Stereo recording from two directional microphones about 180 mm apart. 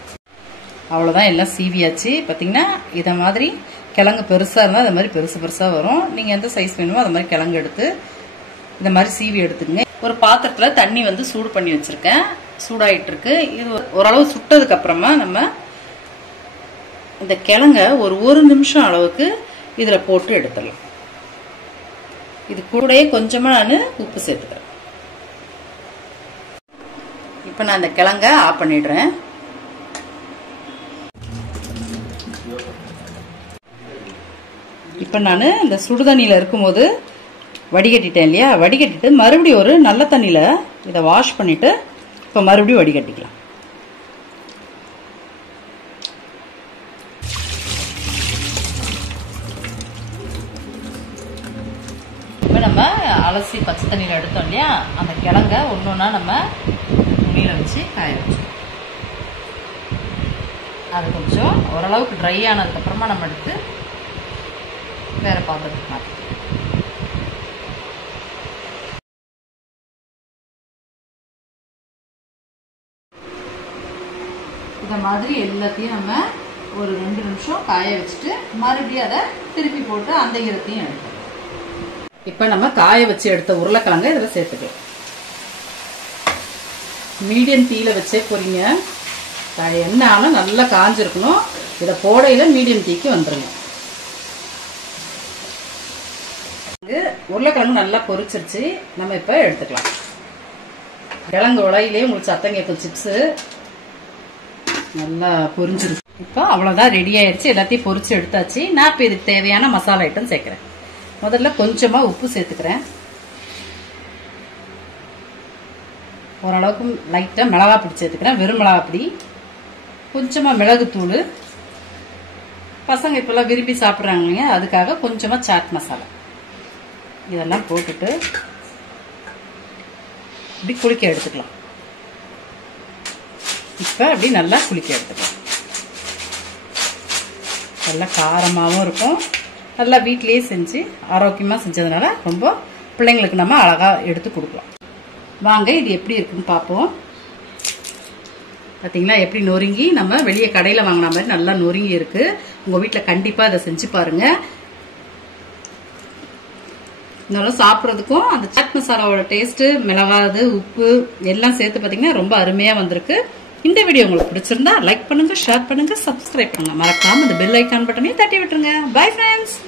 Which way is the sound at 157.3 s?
50° left (ahead or behind).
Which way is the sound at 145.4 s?
50° left (ahead or behind).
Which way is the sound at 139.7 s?
60° left (ahead or behind).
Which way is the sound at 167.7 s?
50° left (ahead or behind).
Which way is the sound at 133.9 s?
60° left (ahead or behind).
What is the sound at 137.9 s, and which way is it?
A woman's voice, 65° left (ahead or behind).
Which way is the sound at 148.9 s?
60° left (ahead or behind).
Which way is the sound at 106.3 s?
55° left (ahead or behind).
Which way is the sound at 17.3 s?
45° left (ahead or behind).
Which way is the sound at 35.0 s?
45° left (ahead or behind).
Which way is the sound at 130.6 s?
55° left (ahead or behind).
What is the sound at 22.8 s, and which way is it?
A woman's voice, 40° left (ahead or behind).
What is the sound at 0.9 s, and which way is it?
A woman's voice, 55° left (ahead or behind).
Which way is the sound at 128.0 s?
55° left (ahead or behind).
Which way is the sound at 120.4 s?
55° left (ahead or behind).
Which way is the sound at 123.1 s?
55° left (ahead or behind).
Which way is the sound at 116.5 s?
55° left (ahead or behind).